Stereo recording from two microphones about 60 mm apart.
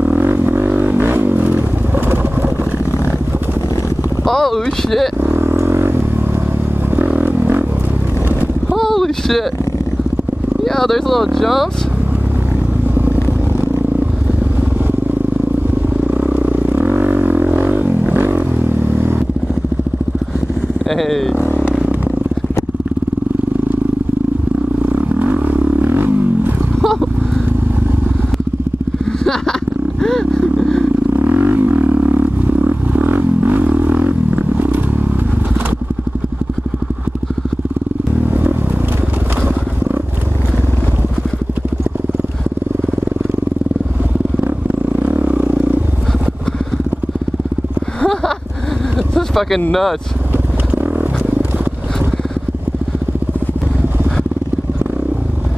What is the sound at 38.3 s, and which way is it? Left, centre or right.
Vehicle, right.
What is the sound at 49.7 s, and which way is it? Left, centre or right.
Speech, centre.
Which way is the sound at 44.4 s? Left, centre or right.
Right.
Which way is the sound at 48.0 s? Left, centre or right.
Centre.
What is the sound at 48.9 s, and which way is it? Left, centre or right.
Vehicle, centre.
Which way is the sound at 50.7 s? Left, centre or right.
Right.